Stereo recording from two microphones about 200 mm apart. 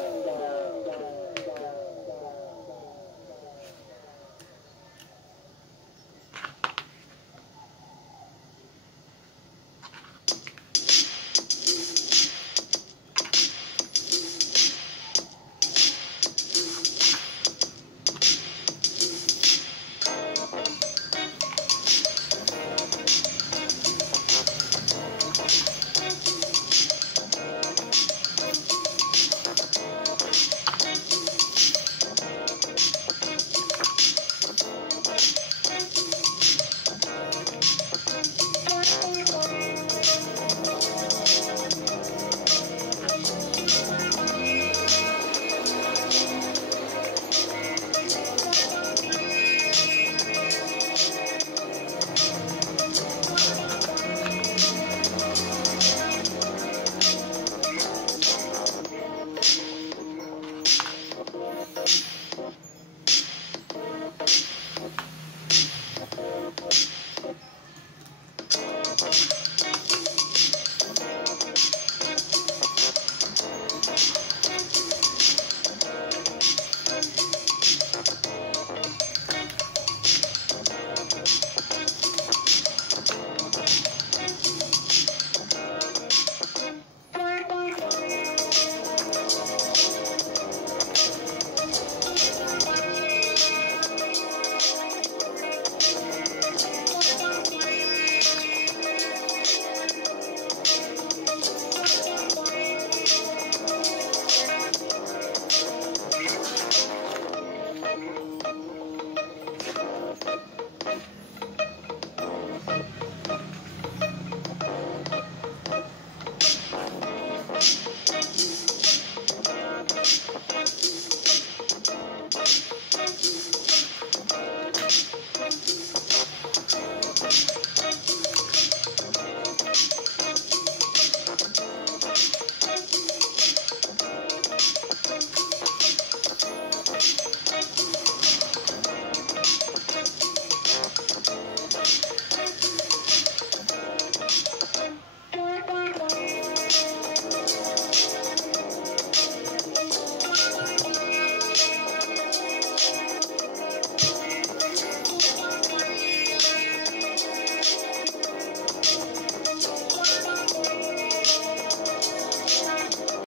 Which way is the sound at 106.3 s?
30° left (ahead or behind).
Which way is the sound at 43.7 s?
60° left (ahead or behind).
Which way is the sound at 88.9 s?
30° left (ahead or behind).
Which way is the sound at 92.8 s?
60° left (ahead or behind).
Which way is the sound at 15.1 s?
30° left (ahead or behind).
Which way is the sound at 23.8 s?
30° left (ahead or behind).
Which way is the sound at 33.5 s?
30° left (ahead or behind).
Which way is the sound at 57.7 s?
30° left (ahead or behind).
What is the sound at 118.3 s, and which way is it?
Music, 30° left (ahead or behind).